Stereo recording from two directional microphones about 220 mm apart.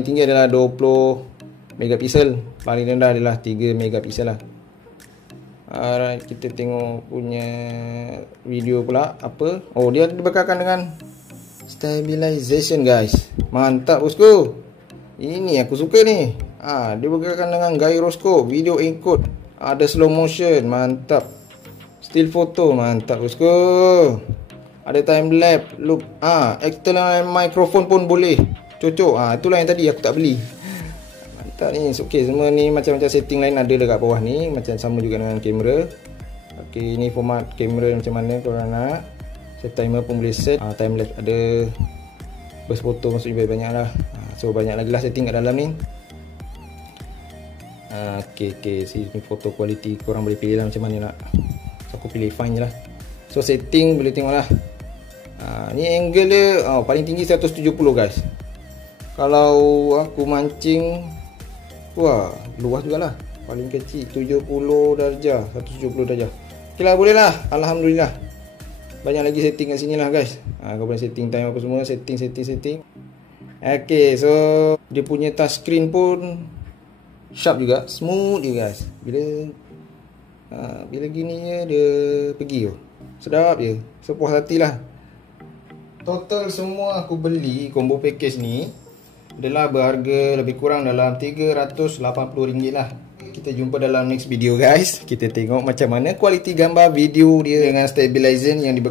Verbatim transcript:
tinggi adalah dua puluh megapiksel, paling rendah adalah tiga megapiksel lah. Alright, kita tengok punya video pula apa. Oh, dia dibekalkan dengan stabilization guys. Mantap bosku. Ini aku suka ni. Ah, dia bekalkan dengan gyroscope, video encode, ada slow motion, mantap. Still photo, mantap bosku. Ada time lapse, loop. Ah, external microphone pun boleh. Cocok. Ah, itulah yang tadi aku tak beli. Mantap ni. Okey, semua ni macam-macam setting lain ada dekat bawah ni, macam sama juga dengan kamera. Okey, ini format kamera macam mana korang nak. Set timer pun boleh set. Ah, time lapse ada. Burst foto maksudnya banyak lah. Ah, so banyak lagi lah setting kat dalam ni. Ah, okey, okey. Sini foto quality korang boleh pilih lah macam mana nak. So aku pilih fine je lah. So setting boleh tengok lah. Ah, ni angle dia oh, paling tinggi seratus tujuh puluh guys. Kalau aku mancing, wah, luas jugalah. Paling kecil tujuh puluh darjah, seratus tujuh puluh darjah. Ok lah, boleh lah. Alhamdulillah. Banyak lagi setting kat sini lah guys. ha, Kau boleh setting time apa semua. Setting, setting, setting. Ok, so dia punya touchscreen pun sharp juga, smooth je guys. Bila ha, Bila gini je dia pergi tu, sedap je. So puas hati lah. Total semua aku beli combo package ni adalah berharga lebih kurang dalam tiga ratus lapan puluh ringgit lah. Kita jumpa dalam next video guys. Kita tengok macam mana kualiti gambar video dia dengan stabilizer yang dibekal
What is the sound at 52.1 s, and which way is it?
Speech, 30° left (ahead or behind).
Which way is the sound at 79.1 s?
30° left (ahead or behind).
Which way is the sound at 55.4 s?
30° left (ahead or behind).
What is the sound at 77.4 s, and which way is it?
A man's voice, 20° left (ahead or behind).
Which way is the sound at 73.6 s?
30° left (ahead or behind).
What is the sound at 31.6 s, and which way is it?
Speech, 30° left (ahead or behind).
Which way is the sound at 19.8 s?
25° left (ahead or behind).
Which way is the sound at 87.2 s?
35° left (ahead or behind).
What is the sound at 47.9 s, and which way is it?
Speech, 30° left (ahead or behind).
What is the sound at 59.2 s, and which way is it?
Speech, 20° left (ahead or behind).